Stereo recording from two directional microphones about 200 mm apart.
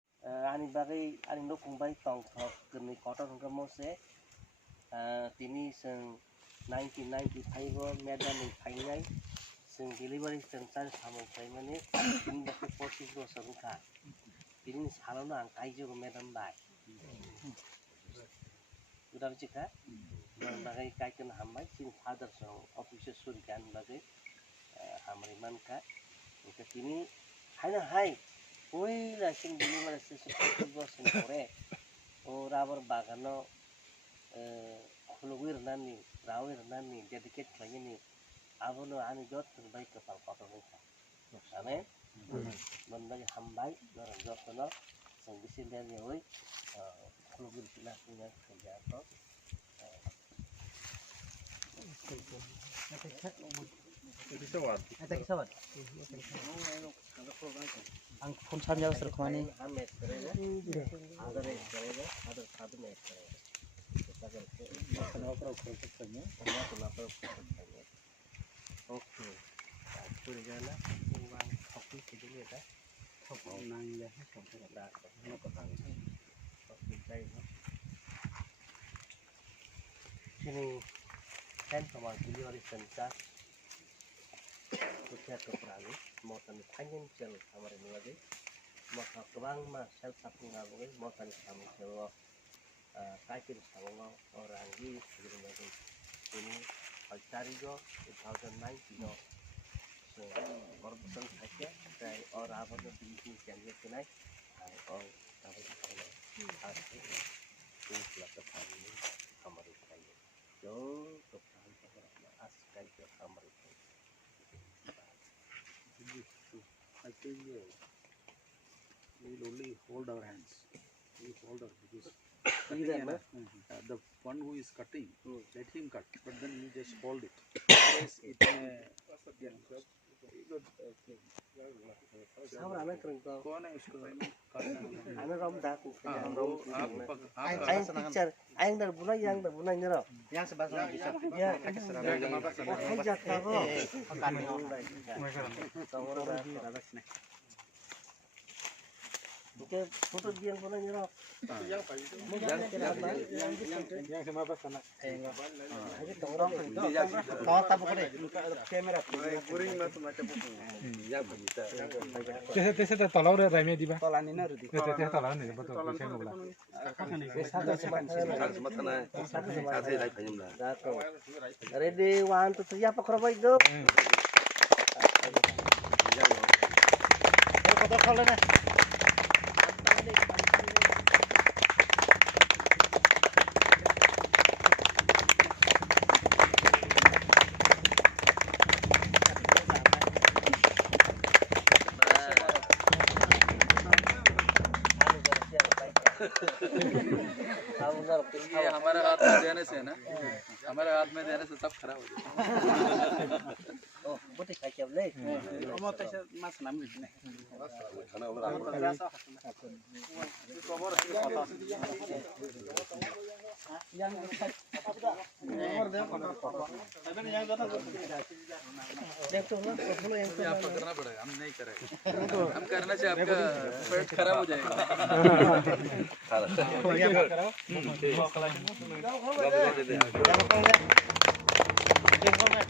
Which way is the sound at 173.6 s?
50° right (ahead or behind).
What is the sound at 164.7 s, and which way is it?
Speech, 5° left (ahead or behind).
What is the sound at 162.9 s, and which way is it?
Speech, 30° left (ahead or behind).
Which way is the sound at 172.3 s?
10° right (ahead or behind).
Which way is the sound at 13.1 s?
5° right (ahead or behind).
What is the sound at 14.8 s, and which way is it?
Speech, 5° right (ahead or behind).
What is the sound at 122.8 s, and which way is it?
Speech, centre (ahead or behind).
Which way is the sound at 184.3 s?
30° right (ahead or behind).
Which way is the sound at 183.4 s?
30° right (ahead or behind).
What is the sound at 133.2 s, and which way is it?
Speech, 5° right (ahead or behind).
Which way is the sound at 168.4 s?
5° right (ahead or behind).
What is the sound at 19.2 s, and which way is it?
Speech, centre (ahead or behind).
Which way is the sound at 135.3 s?
Centre (ahead or behind).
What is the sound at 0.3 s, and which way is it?
Speech, 15° right (ahead or behind).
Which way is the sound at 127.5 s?
35° left (ahead or behind).